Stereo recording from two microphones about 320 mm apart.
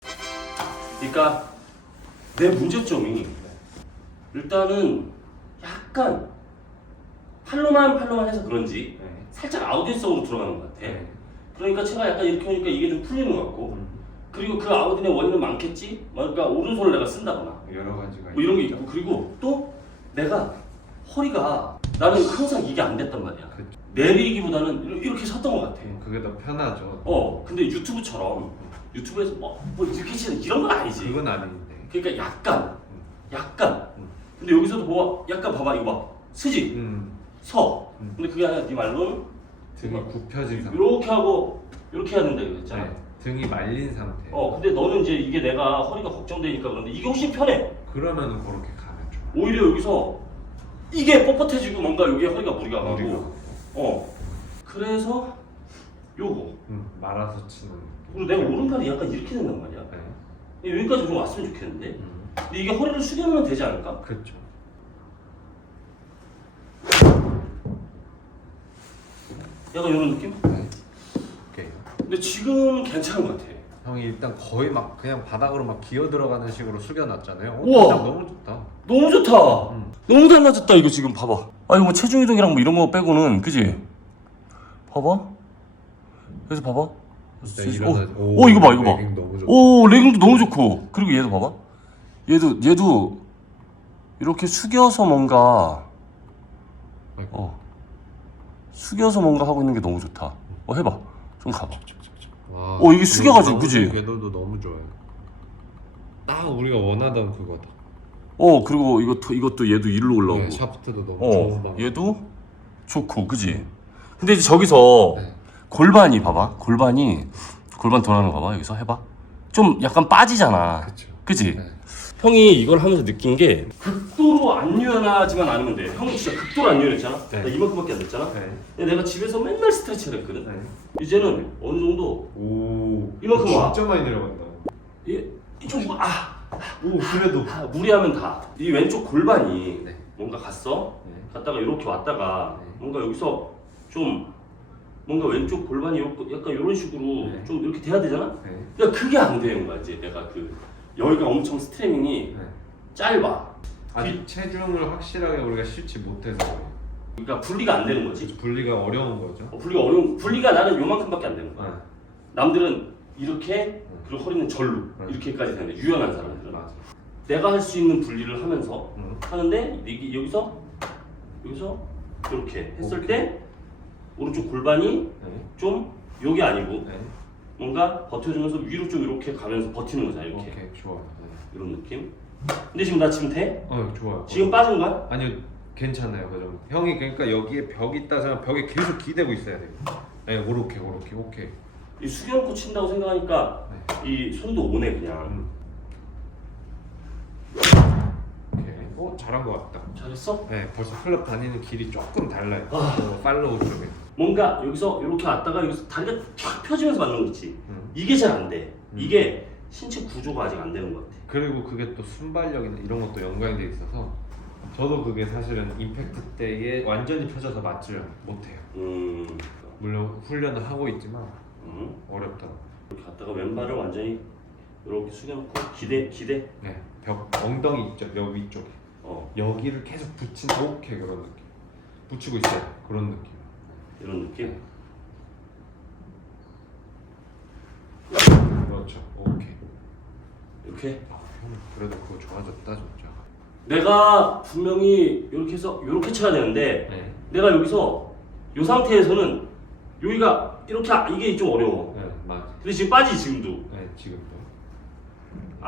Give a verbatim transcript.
그러니까 내 문제점이 일단은 약간 팔로만 팔로만 해서 그런지 네. 살짝 아우디오성으로 들어가는 것 같아. 네. 그러니까 제가 약간 이렇게 하니까 이게 좀 풀리는 것 같고 음. 그리고 그 아우디오의 원인은 많겠지? 그러니까 오른손을 내가 쓴다거나 여러 가지가 뭐 이런 게 있고 그리고 또 내가 허리가 나는 항상 이게 안 됐단 말이야. 그쵸. 내리기보다는 이렇게 섰던 것 같아. 그게 더 편하죠. 어 근데 유튜브처럼 유튜브에서 뭐, 뭐 이렇게 치는 이런 건 아니지. 그건 아닌데. 그러니까 약간 약간 음. 근데 여기서도 뭐 약간 봐봐 이거 봐 쓰지 음. 서 음. 근데 그게 아니라 네 말로는 등이 굽혀진 상태 이렇게 하고 이렇게 해야 된다 이랬잖아. 네. 등이 말린 상태. 어 근데 너는 이제 이게 내가 허리가 걱정되니까 그런데 이게 훨씬 편해. 그러면은 그렇게 가면 좋아. 오히려 여기서 이게 뻣뻣해지고 뭔가 여기에 허리가 무리가 가고 무리가. 어 그래서 요거 음, 말아서 치는 그리고 내가 오른팔이 약간 이렇게 된단 말이야. 네. 여기까지 좀 왔으면 좋겠는데 음. 근데 이게 허리를 숙여놓으면 되지 않을까? 그렇죠. 약간 이런 느낌? 네. 오케이. 근데 지금 괜찮은 것 같아. 형이 일단 거의 막 그냥 바닥으로 막 기어 들어가는 식으로 숙여놨잖아요. 우와 너무 좋다. 너무 좋다. 음. 너무 달라졌다 이거 지금 봐봐. 아 이거 뭐 체중 이동이랑 뭐 이런 거 빼고는 그지? 봐봐. 그래서 봐봐. 오, 오, 오 이거 봐 이거 봐. 오 레깅도 너무 좋고 그리고 얘도 봐봐. 얘도 얘도 이렇게 숙여서 뭔가 어 숙여서 뭔가 하고 있는 게 너무 좋다. 어 해봐. 좀 가봐. 와, 어 이게 숙여가지고 그지? 궤도도 너무 좋아요. 딱 우리가 원하던 그거다. 어 그리고 이것도 이것도 얘도 일로 올라오고. 네, 샤프트도 너무 어, 좋은 방법. 얘도 좋고 그지? 근데 이제 저기서 네. 골반이 봐봐. 골반이 골반 더 나는 거 봐봐. 여기서 해봐. 좀 약간 빠지잖아. 그쵸. 그지? 네. 형이 이걸 하면서 느낀 게 극도로 안 유연하지만 않으면 돼. 형은 진짜 극도로 안 유연했잖아. 네. 나 이만큼밖에 안 됐잖아. 네. 근데 내가 집에서 맨날 스트레치를 했거든. 네. 이제는 어느 정도 오 이만큼 와. 진짜 많이 내려간다. 이 이쪽 아. 오 그래도 아, 무리하면 다. 이 왼쪽 골반이 네. 뭔가 갔어. 네. 갔다가 이렇게 왔다가 네. 뭔가 여기서 좀 뭔가 왼쪽 골반이 약간 이런 식으로 네. 좀 이렇게 돼야 되잖아. 네. 그러니까 그게 안 되는 거야 이제 내가 그. 여기가 엄청 스트레밍이 네. 짧아. 아직 체중을 확실하게 우리가 싣지 못해서 그러니까 분리가 안 되는 거지. 분리가 어려운 거죠. 어, 분리가 어려운 분리가 나는 요만큼밖에 안 되는 거야. 네. 남들은 이렇게 네. 그리고 허리는 절로 네. 이렇게까지 되는데 유연한 사람들은 맞아. 내가 할 수 있는 분리를 하면서 응. 하는데 이게 여기서 여기서 이렇게 했을 오케이. 때 오른쪽 골반이 네. 좀 여기 아니고 네. 뭔가 버텨주면서 위로 좀 이렇게 가면서 버티는 거잖아 이렇게. 오케이, 좋아. 네. 이런 느낌. 근데 지금 나 지금 돼? 어 좋아요. 지금 어. 빠진 거야? 아니요 괜찮아요 그 정도. 형이 그러니까 여기에 벽이 있다잖아. 벽에 계속 기대고 있어야 돼요. 네 그렇게 그렇게 오케이. 이 숙여놓고 친다고 생각하니까 네. 이 손도 오네 그냥. 음. 오케이. 어 잘한 거 같다. 잘했어? 네 벌써 클럽 다니는 길이 조금 달라요. 아. 어, 팔로우 쪽에. 뭔가 여기서 이렇게 왔다가 여기서 다리가 쫙 펴지면서 맞는 거 있지. 음. 이게 잘 안 돼. 음. 이게 신체 구조가 아직 안 되는 것 같아. 그리고 그게 또 순발력이나 이런 것도 연관돼 있어서 저도 그게 사실은 임팩트 때에 완전히 펴져서 맞지를 못해요. 음. 물론 훈련을 하고 있지만 음. 어렵더라고. 이렇게 갔다가 왼발을 완전히 이렇게 숙여놓고 기대 기대. 네. 벽 엉덩이 있죠. 여기 위쪽에. 어. 여기를 계속 붙인 오케이 그런 느낌. 붙이고 있어요. 그런 느낌. 이런 느낌? 그렇죠. 오케이. 이렇게? 아, 형 그래도 그거 좋아졌다 진짜. 내가 분명히 이렇게 해서 이렇게 쳐야 되는데 네. 내가 여기서 이 상태에서는 여기가 이렇게 이게 좀 어려워. 네, 맞아. 근데 지금 빠지지 지금도. 네, 지금도. 아,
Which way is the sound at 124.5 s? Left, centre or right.
Centre.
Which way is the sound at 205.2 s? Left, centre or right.
Centre.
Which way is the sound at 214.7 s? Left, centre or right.
Left.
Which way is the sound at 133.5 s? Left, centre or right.
Left.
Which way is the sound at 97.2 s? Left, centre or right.
Right.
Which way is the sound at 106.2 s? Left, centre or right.
Right.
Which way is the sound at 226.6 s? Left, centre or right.
Left.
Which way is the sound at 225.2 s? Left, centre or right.
Centre.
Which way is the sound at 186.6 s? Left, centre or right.
Left.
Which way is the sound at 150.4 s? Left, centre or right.
Centre.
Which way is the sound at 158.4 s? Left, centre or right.
Left.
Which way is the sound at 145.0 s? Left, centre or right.
Centre.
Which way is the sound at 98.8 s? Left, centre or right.
Centre.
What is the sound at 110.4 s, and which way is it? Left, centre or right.
A man's voice, right.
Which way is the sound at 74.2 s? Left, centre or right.
Left.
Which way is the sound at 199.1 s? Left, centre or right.
Left.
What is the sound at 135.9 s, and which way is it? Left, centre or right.
Speech, centre.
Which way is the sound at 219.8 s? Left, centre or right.
Left.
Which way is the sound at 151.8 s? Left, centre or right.
Centre.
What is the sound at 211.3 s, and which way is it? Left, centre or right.
A man's voice, left.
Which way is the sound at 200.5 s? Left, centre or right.
Left.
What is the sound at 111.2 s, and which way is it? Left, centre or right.
Speech, centre.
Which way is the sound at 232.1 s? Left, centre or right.
Left.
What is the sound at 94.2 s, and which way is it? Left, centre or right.
Speech, centre.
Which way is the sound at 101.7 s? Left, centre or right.
Right.